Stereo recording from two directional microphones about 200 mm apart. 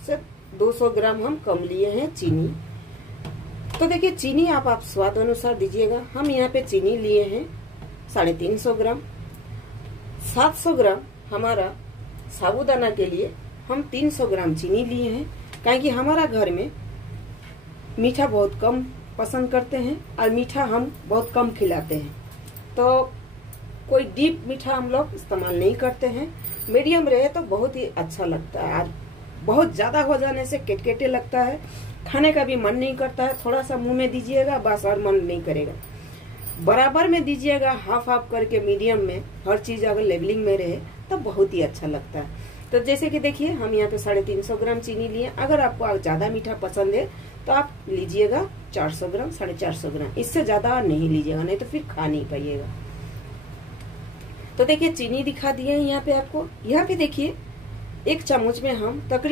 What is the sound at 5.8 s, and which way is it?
A woman's voice, 45° left (ahead or behind).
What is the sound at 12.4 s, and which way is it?
A woman's voice, 40° left (ahead or behind).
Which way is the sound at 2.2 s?
45° left (ahead or behind).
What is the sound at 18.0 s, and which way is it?
A woman's voice, 35° left (ahead or behind).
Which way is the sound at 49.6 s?
40° left (ahead or behind).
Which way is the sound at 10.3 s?
40° left (ahead or behind).